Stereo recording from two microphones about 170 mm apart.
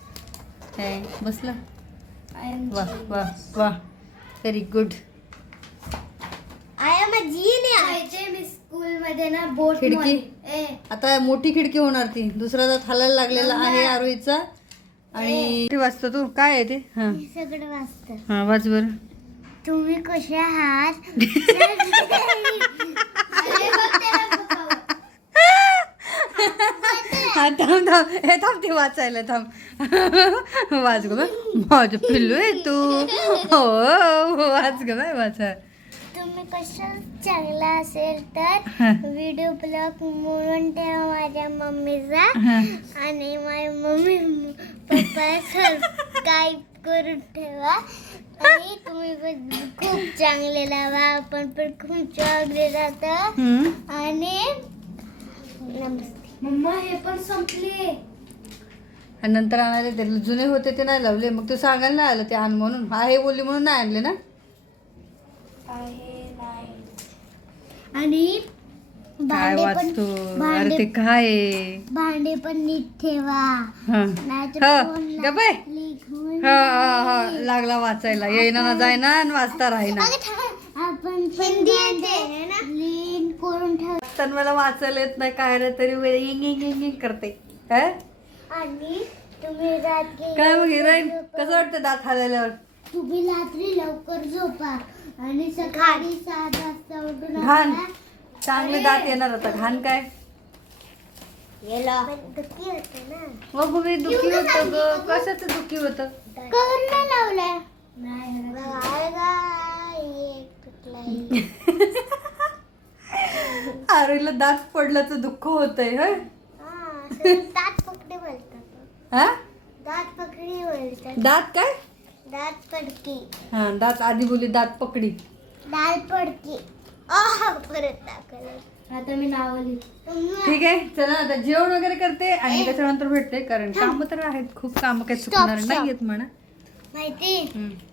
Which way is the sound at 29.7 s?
5° right (ahead or behind).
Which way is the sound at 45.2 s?
90° right.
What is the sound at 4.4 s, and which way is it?
A woman's voice, 10° left (ahead or behind).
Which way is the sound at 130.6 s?
15° right (ahead or behind).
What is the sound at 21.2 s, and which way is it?
Speech, centre (ahead or behind).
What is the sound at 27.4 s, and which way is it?
A child's voice, 40° right (ahead or behind).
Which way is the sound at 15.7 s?
15° right (ahead or behind).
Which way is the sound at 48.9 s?
50° right (ahead or behind).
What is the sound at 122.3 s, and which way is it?
A child's voice, 10° left (ahead or behind).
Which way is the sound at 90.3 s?
45° right (ahead or behind).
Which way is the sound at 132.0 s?
15° right (ahead or behind).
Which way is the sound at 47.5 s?
25° right (ahead or behind).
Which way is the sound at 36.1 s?
40° right (ahead or behind).